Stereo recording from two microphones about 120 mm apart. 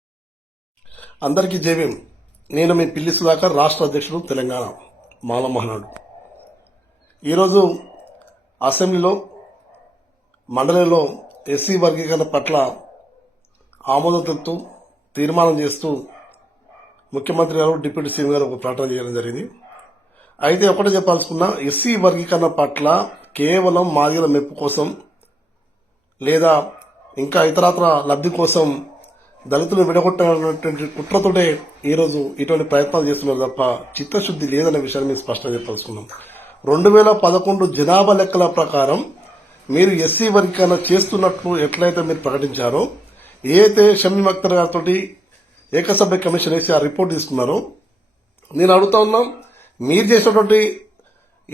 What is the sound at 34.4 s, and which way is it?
Speech, 15° left (ahead or behind).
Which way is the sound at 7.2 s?
15° left (ahead or behind).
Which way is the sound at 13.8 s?
15° left (ahead or behind).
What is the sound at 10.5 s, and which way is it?
A man's voice, 15° left (ahead or behind).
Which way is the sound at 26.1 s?
15° left (ahead or behind).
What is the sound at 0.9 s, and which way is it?
A man's voice, 15° left (ahead or behind).